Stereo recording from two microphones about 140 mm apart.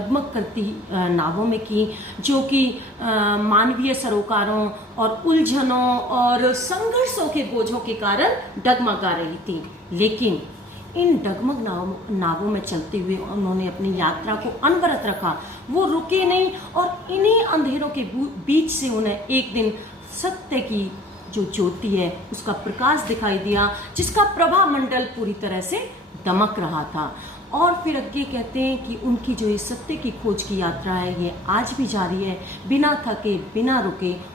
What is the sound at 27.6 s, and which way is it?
A woman's voice, 15° right (ahead or behind).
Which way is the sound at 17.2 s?
15° right (ahead or behind).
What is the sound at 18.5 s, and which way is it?
A woman's voice, 15° right (ahead or behind).